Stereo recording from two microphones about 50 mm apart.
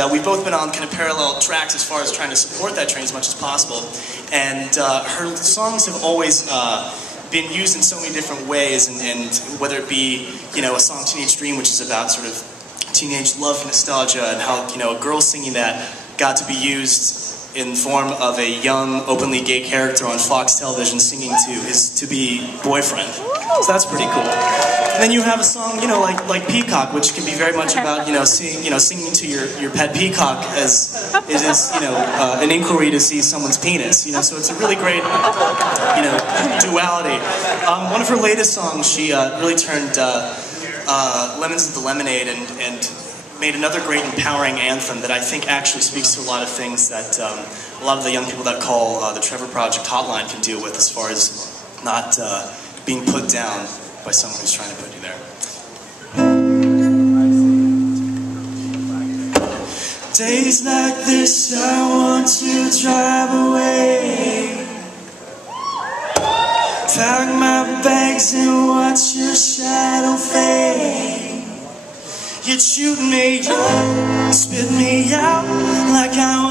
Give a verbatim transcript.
Uh, we've both been on kind of parallel tracks as far as trying to support that train as much as possible, and uh, her songs have always uh, been used in so many different ways, and, and whether it be, you know, a song Teenage Dream, which is about sort of teenage love nostalgia, and how, you know, a girl singing that got to be used in the form of a young, openly gay character on Fox Television singing to his to-be boyfriend. So that's pretty cool. And then you have a song, you know, like like Peacock, which can be very much about, you know, seeing, you know, singing to your your pet peacock as it is, you know, uh, an inquiry to see someone's penis. You know, so it's a really great, you know, duality. Um, one of her latest songs, she uh, really turned uh, uh, lemons into lemonade and and made another great empowering anthem that I think actually speaks to a lot of things that um, a lot of the young people that call uh, the Trevor Project hotline can deal with, as far as not uh, being put down by someone who's trying to put you there. Days like this, I want to drive away, pack my bags and watch your shadow fade. You'd shoot me, spit me out like I was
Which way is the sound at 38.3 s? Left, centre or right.
Centre.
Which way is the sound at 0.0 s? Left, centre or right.
Centre.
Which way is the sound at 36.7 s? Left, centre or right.
Centre.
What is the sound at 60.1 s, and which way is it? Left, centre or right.
Music, centre.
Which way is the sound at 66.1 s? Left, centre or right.
Centre.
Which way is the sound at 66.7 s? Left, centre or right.
Centre.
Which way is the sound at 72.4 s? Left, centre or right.
Centre.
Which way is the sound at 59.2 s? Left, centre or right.
Centre.